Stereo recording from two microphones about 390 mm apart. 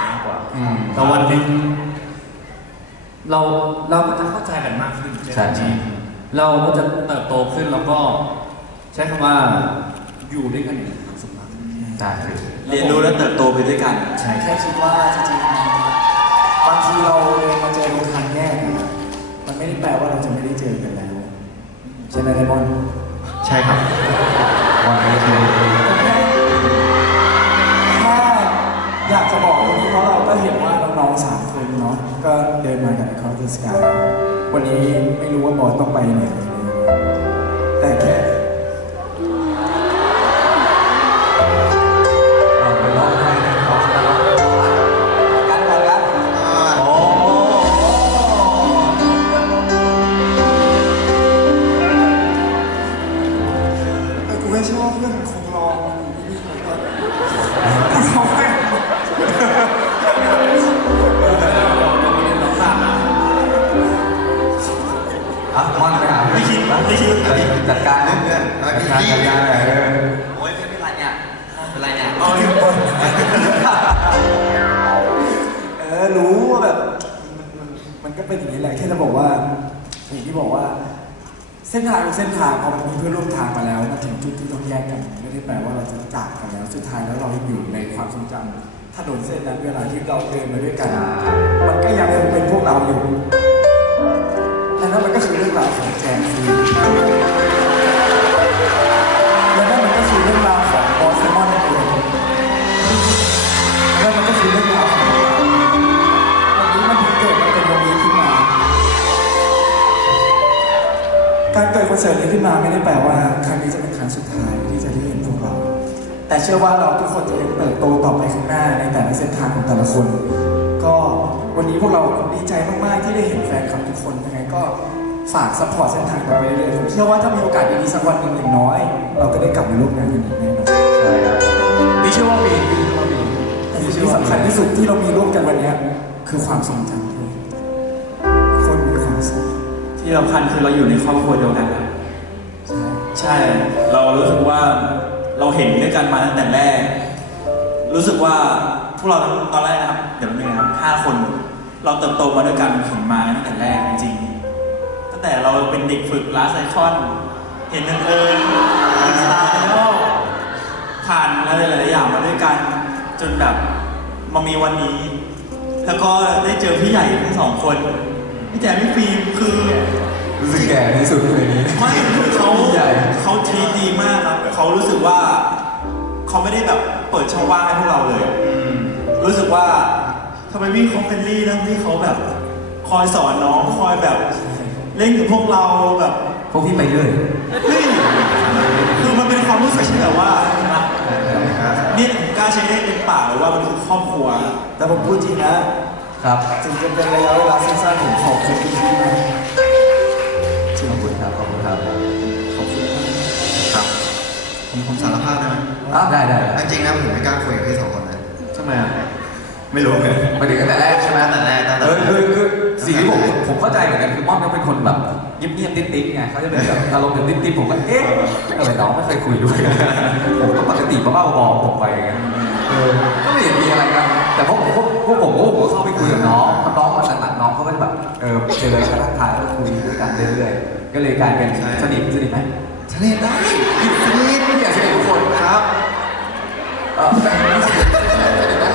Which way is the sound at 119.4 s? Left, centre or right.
Centre.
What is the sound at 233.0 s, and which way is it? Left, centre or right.
Speech, centre.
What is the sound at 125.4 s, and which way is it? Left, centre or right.
Speech, centre.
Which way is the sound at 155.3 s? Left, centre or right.
Centre.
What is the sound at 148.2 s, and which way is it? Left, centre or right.
A man's voice, centre.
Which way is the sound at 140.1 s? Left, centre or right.
Centre.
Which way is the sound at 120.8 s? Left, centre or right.
Centre.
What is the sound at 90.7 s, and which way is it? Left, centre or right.
A woman's voice, centre.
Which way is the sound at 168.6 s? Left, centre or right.
Centre.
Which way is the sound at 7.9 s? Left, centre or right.
Centre.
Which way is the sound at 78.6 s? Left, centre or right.
Centre.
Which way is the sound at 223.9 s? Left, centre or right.
Centre.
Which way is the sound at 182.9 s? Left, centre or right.
Centre.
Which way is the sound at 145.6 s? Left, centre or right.
Centre.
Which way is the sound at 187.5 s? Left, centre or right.
Centre.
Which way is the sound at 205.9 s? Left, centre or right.
Centre.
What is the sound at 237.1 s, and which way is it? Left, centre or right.
A man's voice, centre.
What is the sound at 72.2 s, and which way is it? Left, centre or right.
A man's voice, centre.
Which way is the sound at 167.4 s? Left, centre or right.
Centre.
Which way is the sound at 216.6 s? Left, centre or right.
Centre.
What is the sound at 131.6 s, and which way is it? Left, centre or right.
Music, centre.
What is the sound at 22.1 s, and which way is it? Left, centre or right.
A man's voice, centre.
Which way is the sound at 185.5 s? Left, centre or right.
Centre.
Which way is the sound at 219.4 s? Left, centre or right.
Centre.